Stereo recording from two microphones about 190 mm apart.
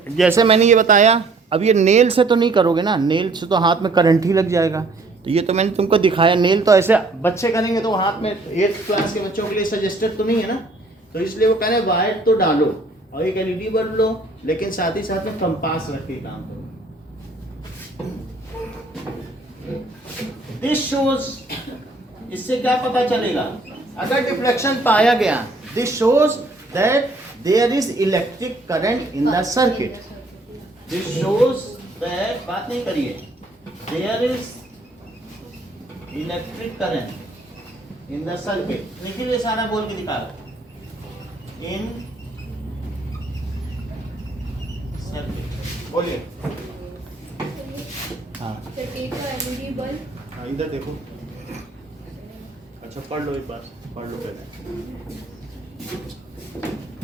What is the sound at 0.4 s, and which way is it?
Speech, 35° right (ahead or behind).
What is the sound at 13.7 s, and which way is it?
A man's voice, 50° left (ahead or behind).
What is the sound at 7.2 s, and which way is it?
Speech, 15° left (ahead or behind).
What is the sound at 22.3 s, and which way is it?
A woman's voice, 10° left (ahead or behind).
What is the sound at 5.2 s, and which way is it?
Speech, 30° right (ahead or behind).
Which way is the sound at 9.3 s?
45° left (ahead or behind).